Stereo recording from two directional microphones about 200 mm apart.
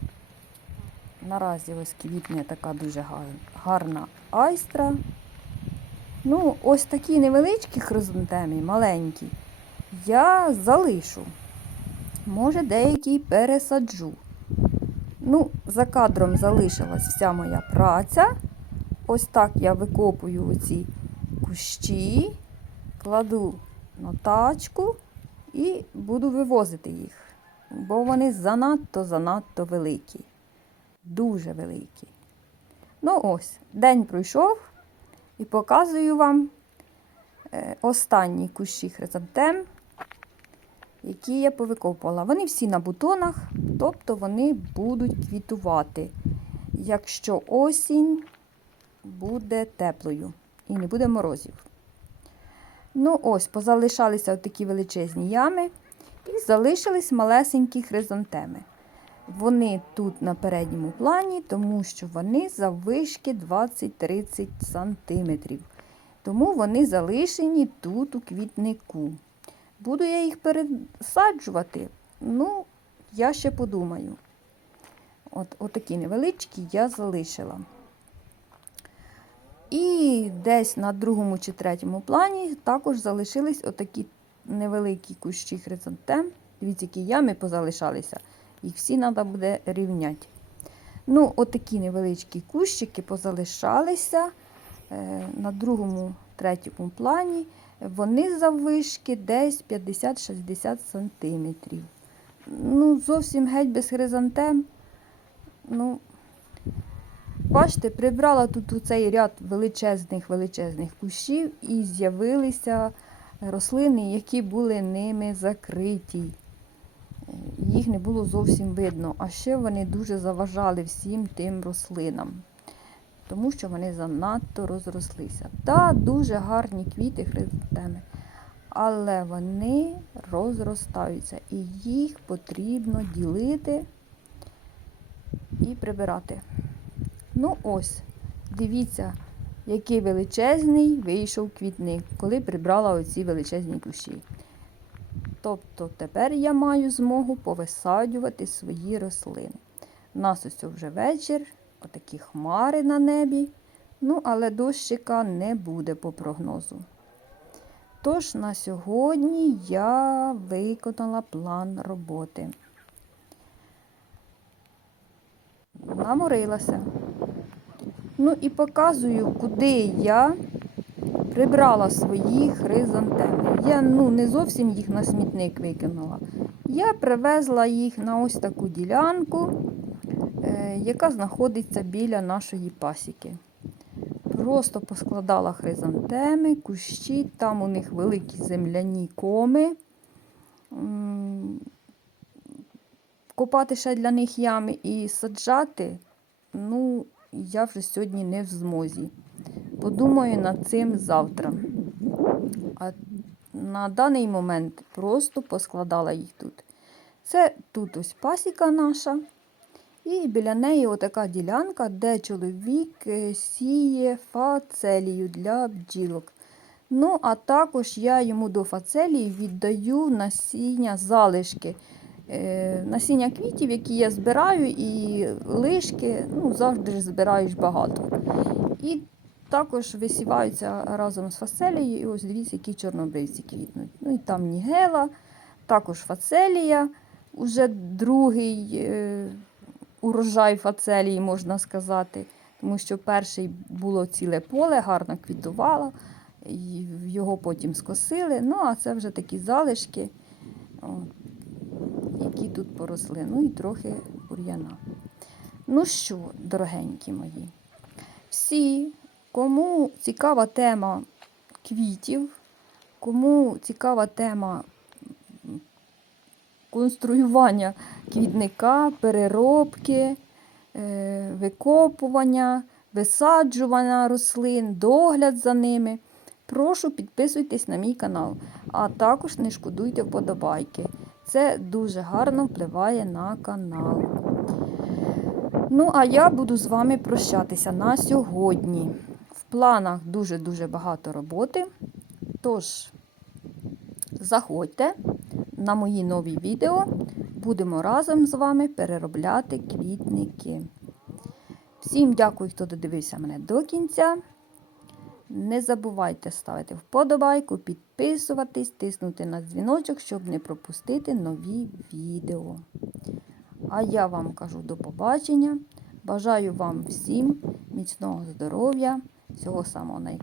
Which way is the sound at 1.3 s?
20° right (ahead or behind).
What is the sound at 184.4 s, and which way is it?
Speech, 15° right (ahead or behind).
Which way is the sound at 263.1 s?
10° right (ahead or behind).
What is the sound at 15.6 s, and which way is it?
Speech, 20° right (ahead or behind).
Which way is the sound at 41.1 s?
20° right (ahead or behind).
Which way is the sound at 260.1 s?
20° right (ahead or behind).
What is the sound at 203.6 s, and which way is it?
Speech, 15° right (ahead or behind).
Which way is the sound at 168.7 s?
20° right (ahead or behind).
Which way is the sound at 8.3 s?
20° right (ahead or behind).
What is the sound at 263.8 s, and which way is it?
Speech, 20° right (ahead or behind).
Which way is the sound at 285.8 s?
20° right (ahead or behind).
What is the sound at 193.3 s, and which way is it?
Speech, 15° right (ahead or behind).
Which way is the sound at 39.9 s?
Centre (ahead or behind).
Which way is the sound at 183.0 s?
20° right (ahead or behind).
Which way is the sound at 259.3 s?
15° right (ahead or behind).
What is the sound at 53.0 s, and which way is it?
A woman's voice, 20° right (ahead or behind).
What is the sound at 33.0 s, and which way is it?
A woman's voice, 20° right (ahead or behind).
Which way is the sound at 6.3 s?
15° right (ahead or behind).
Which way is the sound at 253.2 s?
20° right (ahead or behind).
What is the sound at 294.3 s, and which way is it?
A woman's voice, 20° right (ahead or behind).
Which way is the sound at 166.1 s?
20° right (ahead or behind).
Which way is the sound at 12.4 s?
20° right (ahead or behind).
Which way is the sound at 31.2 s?
20° right (ahead or behind).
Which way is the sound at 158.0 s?
20° right (ahead or behind).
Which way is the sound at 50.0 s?
20° right (ahead or behind).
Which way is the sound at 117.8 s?
15° right (ahead or behind).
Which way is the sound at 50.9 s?
20° right (ahead or behind).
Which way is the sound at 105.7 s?
10° right (ahead or behind).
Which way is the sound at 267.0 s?
15° right (ahead or behind).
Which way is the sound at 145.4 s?
20° right (ahead or behind).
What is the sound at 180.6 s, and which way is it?
Speech, 15° right (ahead or behind).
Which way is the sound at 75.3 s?
20° right (ahead or behind).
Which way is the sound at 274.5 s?
20° right (ahead or behind).